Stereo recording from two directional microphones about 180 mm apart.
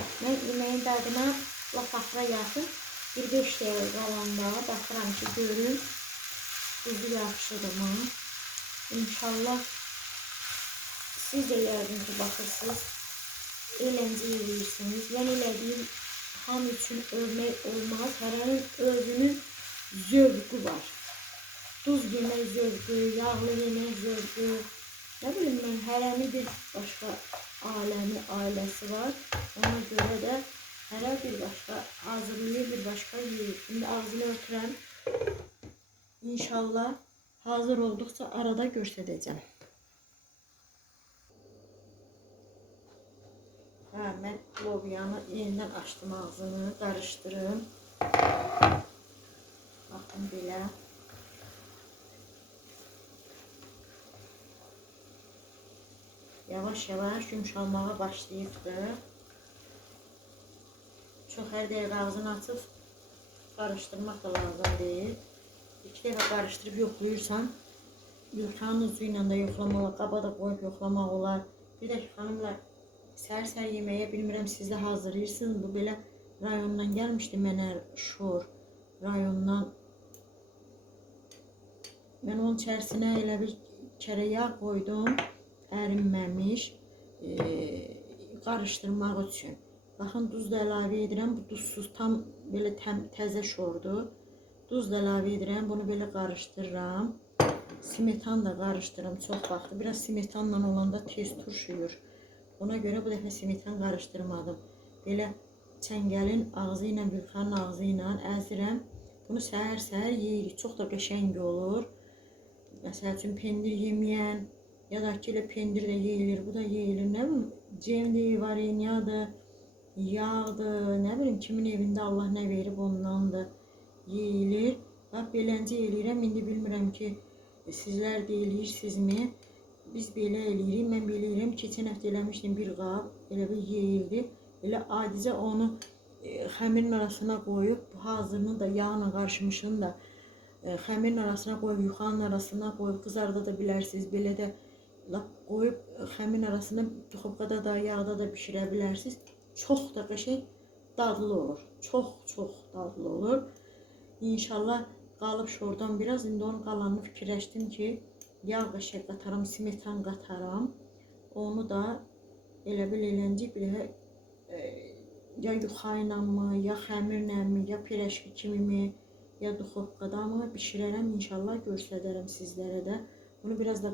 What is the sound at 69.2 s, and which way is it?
A woman's voice, 35° right (ahead or behind).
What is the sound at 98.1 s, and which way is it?
A woman's voice, 30° right (ahead or behind).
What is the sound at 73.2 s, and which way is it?
A woman's voice, 35° right (ahead or behind).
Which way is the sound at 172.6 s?
25° right (ahead or behind).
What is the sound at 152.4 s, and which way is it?
A woman's voice, 30° right (ahead or behind).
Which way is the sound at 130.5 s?
30° right (ahead or behind).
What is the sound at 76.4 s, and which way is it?
A woman's voice, 30° right (ahead or behind).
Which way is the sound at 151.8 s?
30° right (ahead or behind).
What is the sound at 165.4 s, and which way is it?
A woman's voice, 30° right (ahead or behind).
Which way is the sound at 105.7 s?
35° right (ahead or behind).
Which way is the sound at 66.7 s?
40° right (ahead or behind).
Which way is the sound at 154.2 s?
30° right (ahead or behind).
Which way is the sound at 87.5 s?
30° right (ahead or behind).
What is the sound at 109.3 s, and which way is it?
Speech, 35° right (ahead or behind).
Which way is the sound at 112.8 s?
35° right (ahead or behind).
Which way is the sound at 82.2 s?
30° right (ahead or behind).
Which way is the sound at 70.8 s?
30° right (ahead or behind).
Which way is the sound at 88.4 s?
30° right (ahead or behind).